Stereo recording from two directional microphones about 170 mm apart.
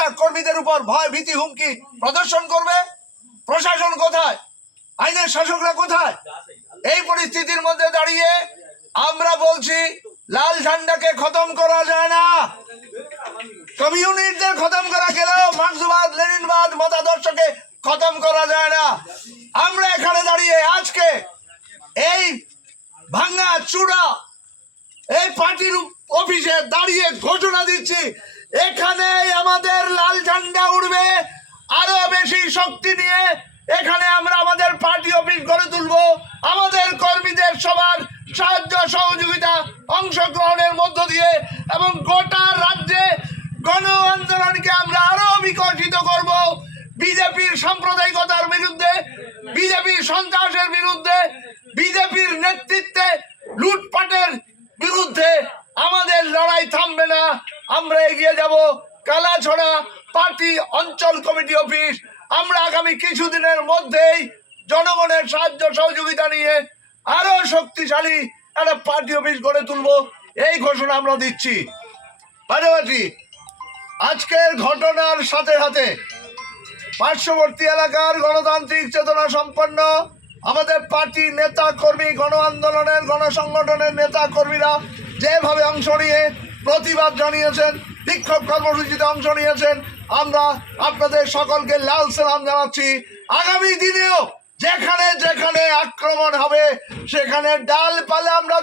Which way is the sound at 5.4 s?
30° right (ahead or behind).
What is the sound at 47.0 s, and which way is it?
A man's voice, 15° right (ahead or behind).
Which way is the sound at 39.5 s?
20° right (ahead or behind).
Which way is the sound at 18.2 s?
10° right (ahead or behind).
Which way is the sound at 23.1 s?
30° right (ahead or behind).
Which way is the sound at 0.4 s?
30° right (ahead or behind).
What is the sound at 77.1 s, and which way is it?
A man's voice, 10° right (ahead or behind).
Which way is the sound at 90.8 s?
15° right (ahead or behind).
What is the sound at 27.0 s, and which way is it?
A man's voice, 15° right (ahead or behind).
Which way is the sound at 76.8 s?
25° right (ahead or behind).